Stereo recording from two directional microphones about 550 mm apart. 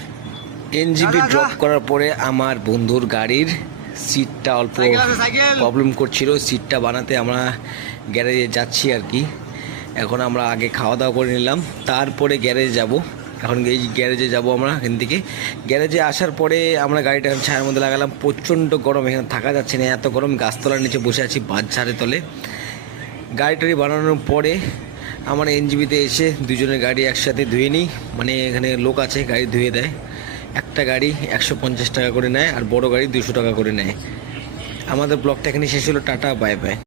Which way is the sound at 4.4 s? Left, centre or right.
Left.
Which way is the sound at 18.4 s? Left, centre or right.
Left.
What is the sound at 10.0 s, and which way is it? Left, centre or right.
Speech, left.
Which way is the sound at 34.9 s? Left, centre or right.
Left.